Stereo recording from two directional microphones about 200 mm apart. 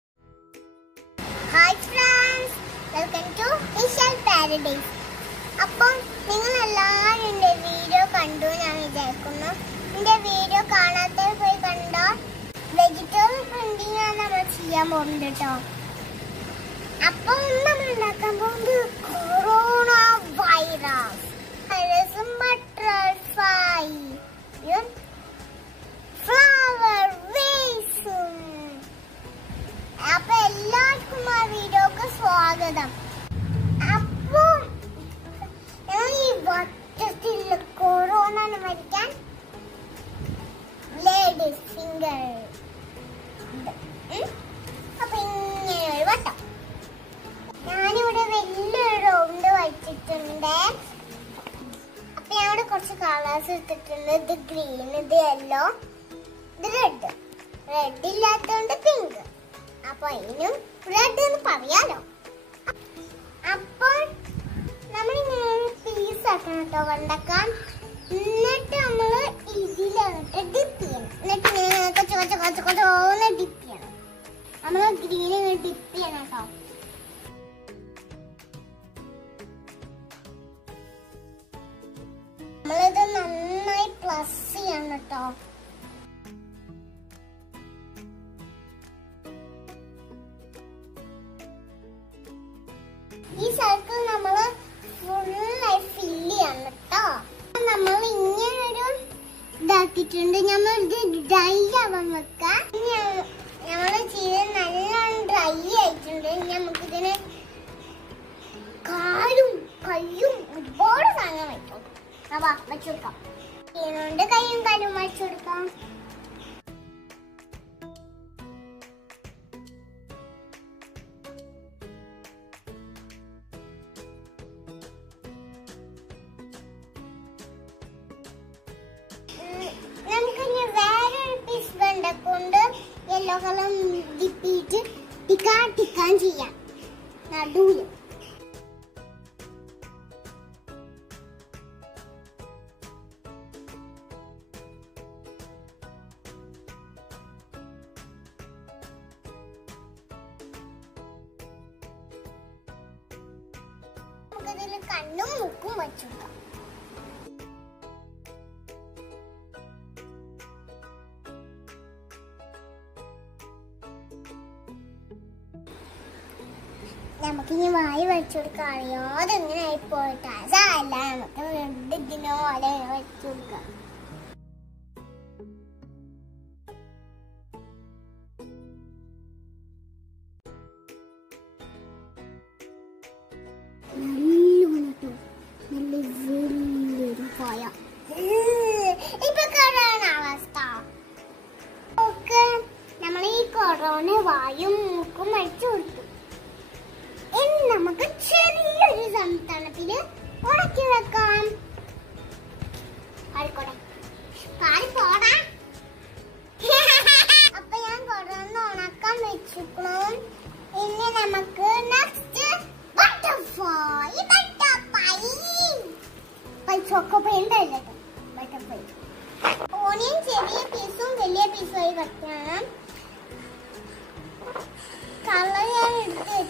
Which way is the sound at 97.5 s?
20° right (ahead or behind).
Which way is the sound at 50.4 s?
10° right (ahead or behind).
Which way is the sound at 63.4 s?
5° right (ahead or behind).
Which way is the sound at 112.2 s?
5° left (ahead or behind).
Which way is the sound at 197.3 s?
15° right (ahead or behind).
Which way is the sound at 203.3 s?
10° right (ahead or behind).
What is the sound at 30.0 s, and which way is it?
Child singing, 5° right (ahead or behind).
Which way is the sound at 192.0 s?
10° right (ahead or behind).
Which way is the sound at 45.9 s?
Centre (ahead or behind).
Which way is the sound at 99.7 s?
15° right (ahead or behind).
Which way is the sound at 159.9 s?
Centre (ahead or behind).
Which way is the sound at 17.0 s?
5° right (ahead or behind).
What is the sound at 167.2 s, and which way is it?
A child's voice, 10° right (ahead or behind).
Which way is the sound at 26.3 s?
5° right (ahead or behind).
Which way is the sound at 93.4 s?
5° right (ahead or behind).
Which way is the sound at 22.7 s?
5° right (ahead or behind).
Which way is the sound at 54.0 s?
Centre (ahead or behind).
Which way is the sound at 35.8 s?
5° right (ahead or behind).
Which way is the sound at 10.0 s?
10° right (ahead or behind).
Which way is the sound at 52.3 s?
Centre (ahead or behind).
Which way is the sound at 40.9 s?
10° right (ahead or behind).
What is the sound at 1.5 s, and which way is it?
Child singing, 15° right (ahead or behind).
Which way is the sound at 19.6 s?
10° right (ahead or behind).